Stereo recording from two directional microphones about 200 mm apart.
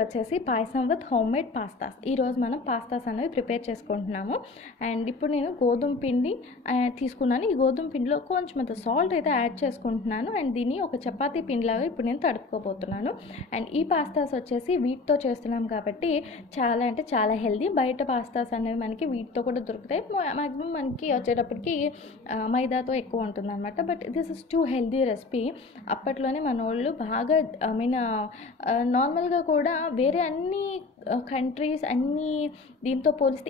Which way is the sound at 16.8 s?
35° left (ahead or behind).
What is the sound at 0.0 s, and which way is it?
A woman's voice, 35° left (ahead or behind).